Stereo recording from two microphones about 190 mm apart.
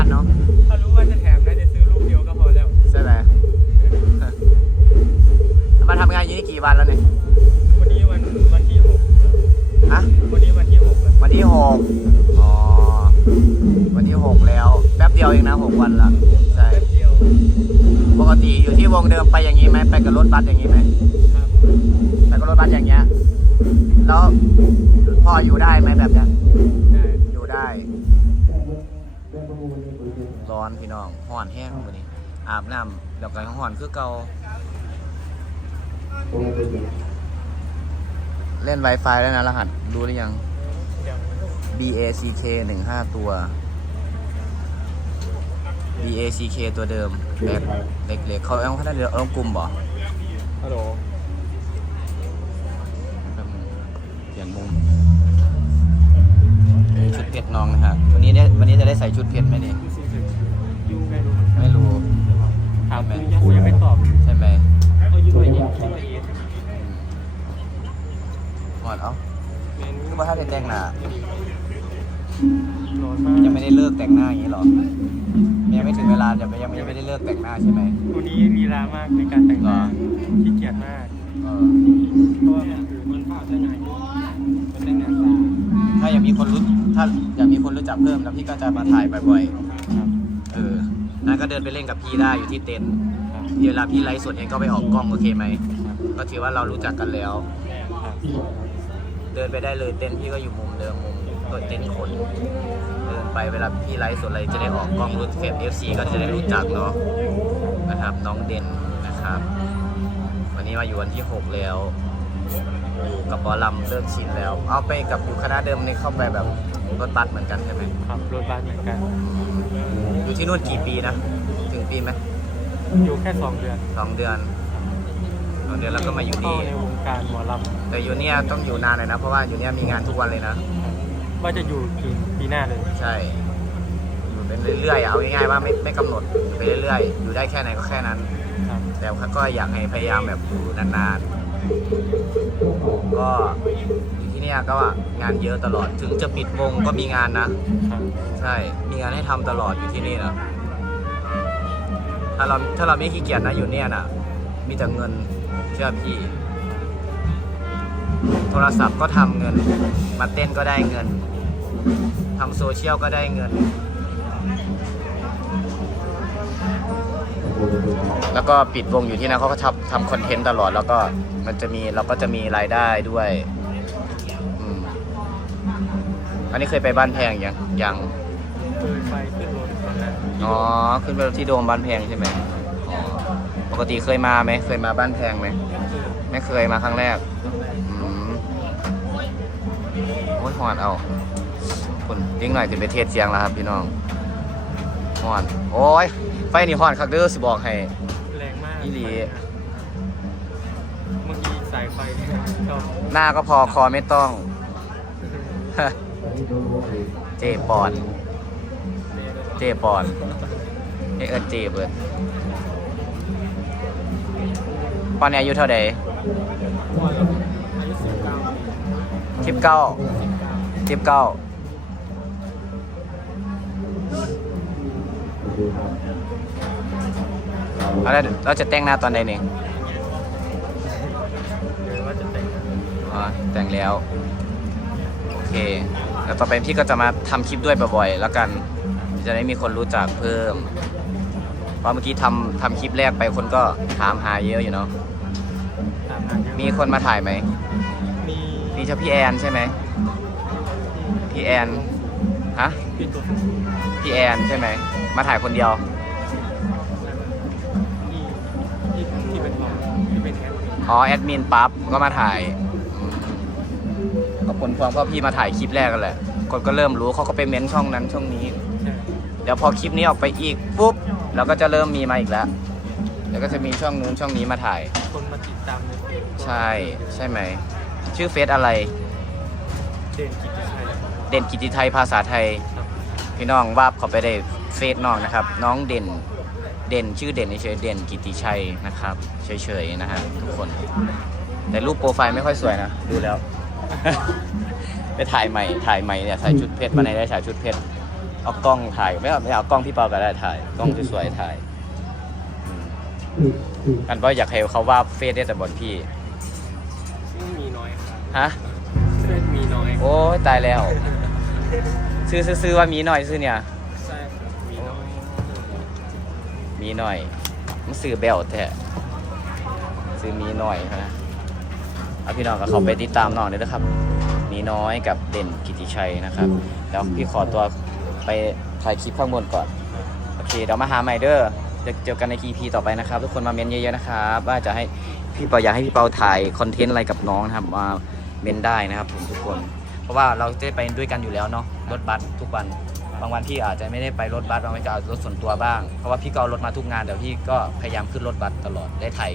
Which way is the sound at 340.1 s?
Centre (ahead or behind).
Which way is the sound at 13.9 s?
10° right (ahead or behind).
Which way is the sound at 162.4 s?
10° left (ahead or behind).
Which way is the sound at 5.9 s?
10° right (ahead or behind).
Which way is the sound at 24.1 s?
15° right (ahead or behind).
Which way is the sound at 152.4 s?
5° right (ahead or behind).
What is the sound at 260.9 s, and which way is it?
Speech, centre (ahead or behind).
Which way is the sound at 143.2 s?
10° right (ahead or behind).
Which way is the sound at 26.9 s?
Centre (ahead or behind).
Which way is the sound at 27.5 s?
15° right (ahead or behind).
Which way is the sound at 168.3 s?
5° left (ahead or behind).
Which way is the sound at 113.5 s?
10° right (ahead or behind).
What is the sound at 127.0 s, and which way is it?
Speech, 5° left (ahead or behind).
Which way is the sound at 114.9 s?
10° right (ahead or behind).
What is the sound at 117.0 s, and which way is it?
Speech, 10° right (ahead or behind).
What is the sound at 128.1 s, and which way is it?
Speech, 10° right (ahead or behind).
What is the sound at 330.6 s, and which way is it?
Speech, centre (ahead or behind).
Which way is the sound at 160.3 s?
10° right (ahead or behind).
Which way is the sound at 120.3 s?
15° right (ahead or behind).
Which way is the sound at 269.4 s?
5° left (ahead or behind).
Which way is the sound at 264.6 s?
10° right (ahead or behind).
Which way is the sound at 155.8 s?
10° right (ahead or behind).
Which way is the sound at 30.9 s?
5° right (ahead or behind).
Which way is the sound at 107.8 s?
Centre (ahead or behind).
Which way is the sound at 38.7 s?
15° right (ahead or behind).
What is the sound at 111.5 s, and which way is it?
Speech, 5° right (ahead or behind).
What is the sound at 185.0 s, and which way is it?
Speech, 15° right (ahead or behind).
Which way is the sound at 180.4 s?
Centre (ahead or behind).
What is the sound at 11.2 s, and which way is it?
Music, 10° right (ahead or behind).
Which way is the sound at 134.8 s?
10° right (ahead or behind).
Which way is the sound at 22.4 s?
20° right (ahead or behind).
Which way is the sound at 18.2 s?
5° right (ahead or behind).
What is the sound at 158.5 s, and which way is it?
Speech, 5° right (ahead or behind).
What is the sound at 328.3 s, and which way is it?
Speech, 5° right (ahead or behind).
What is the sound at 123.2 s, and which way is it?
Speech, 5° left (ahead or behind).